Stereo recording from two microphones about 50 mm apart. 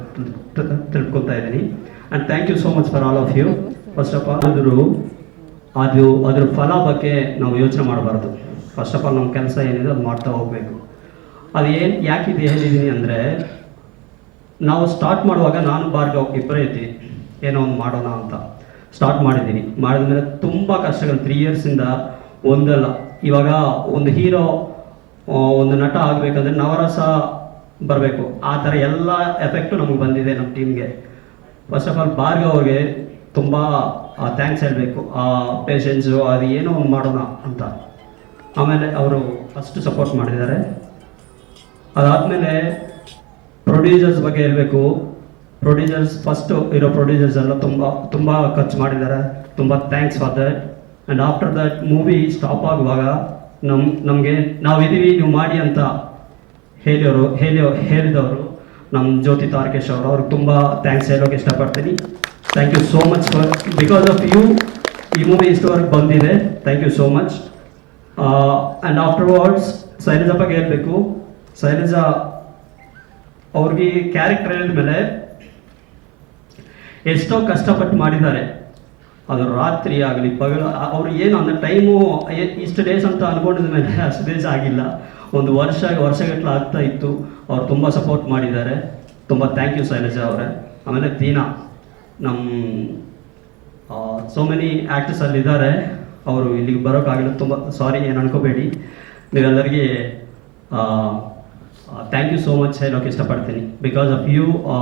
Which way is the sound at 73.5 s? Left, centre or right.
Centre.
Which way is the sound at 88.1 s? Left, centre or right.
Centre.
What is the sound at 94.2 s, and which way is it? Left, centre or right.
Speech, centre.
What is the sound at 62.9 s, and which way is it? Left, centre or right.
A man's voice, centre.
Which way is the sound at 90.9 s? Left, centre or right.
Centre.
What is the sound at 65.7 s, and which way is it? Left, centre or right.
Speech, centre.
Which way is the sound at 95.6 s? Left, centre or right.
Centre.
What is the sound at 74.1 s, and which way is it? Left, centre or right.
A man's voice, right.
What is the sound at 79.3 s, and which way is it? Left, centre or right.
A man's voice, centre.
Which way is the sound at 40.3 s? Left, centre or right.
Centre.